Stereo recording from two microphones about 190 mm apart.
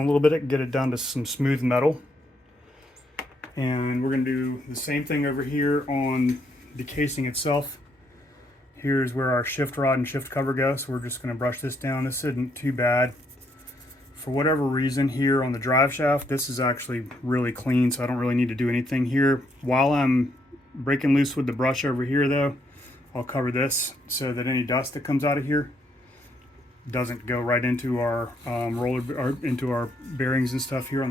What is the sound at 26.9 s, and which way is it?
Speech, 10° left (ahead or behind).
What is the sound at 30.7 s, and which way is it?
Speech, 20° left (ahead or behind).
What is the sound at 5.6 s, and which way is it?
Speech, 35° left (ahead or behind).